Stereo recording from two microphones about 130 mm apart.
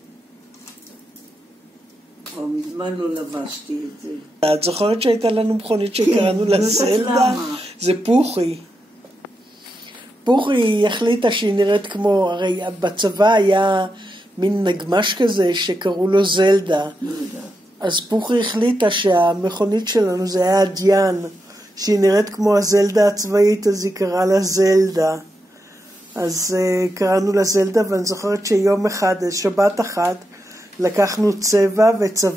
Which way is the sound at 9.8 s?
40° right (ahead or behind).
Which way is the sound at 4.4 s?
50° right (ahead or behind).